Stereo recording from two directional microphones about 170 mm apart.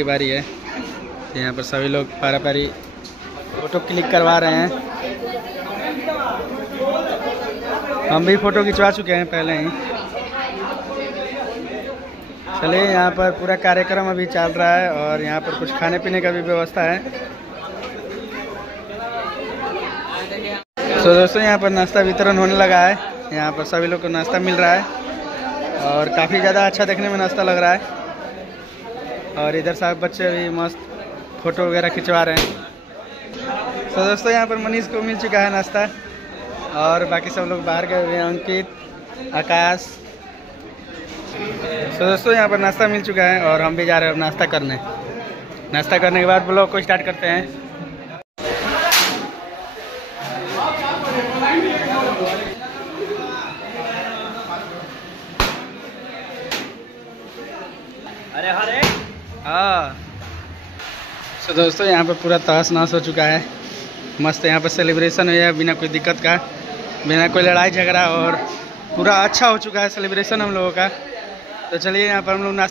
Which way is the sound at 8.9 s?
10° right (ahead or behind).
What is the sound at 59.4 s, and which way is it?
A man's voice, 5° left (ahead or behind).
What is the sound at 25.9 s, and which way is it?
Speech, 15° left (ahead or behind).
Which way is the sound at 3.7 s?
25° left (ahead or behind).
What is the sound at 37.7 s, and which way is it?
Speech, 25° left (ahead or behind).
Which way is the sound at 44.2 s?
20° left (ahead or behind).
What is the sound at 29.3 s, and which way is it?
Speech, 15° left (ahead or behind).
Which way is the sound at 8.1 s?
10° left (ahead or behind).